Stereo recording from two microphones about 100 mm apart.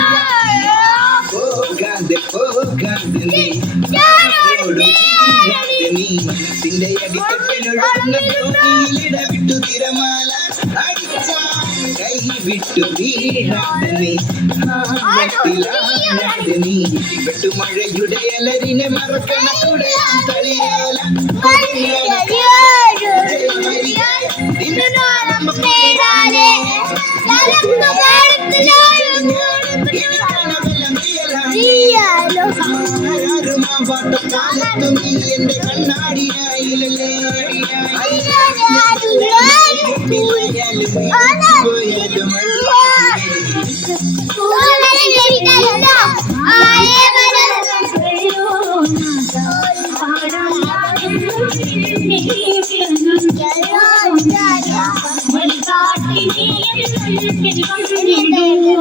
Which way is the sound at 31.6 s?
20° right (ahead or behind).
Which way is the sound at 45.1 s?
10° left (ahead or behind).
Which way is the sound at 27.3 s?
15° left (ahead or behind).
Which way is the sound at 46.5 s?
Centre (ahead or behind).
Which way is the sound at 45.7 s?
25° left (ahead or behind).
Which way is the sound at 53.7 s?
45° left (ahead or behind).